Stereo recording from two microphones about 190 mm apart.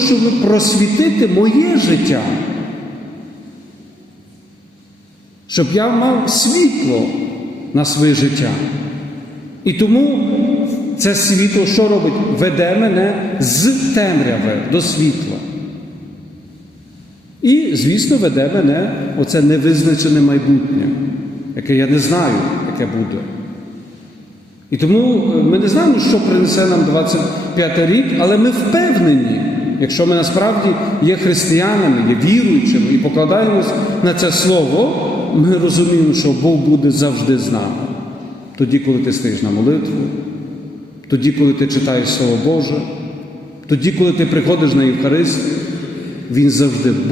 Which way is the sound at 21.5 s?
15° left (ahead or behind).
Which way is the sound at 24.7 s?
15° left (ahead or behind).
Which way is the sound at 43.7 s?
15° left (ahead or behind).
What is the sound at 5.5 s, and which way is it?
A man's voice, 20° left (ahead or behind).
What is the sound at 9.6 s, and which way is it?
A man's voice, 20° left (ahead or behind).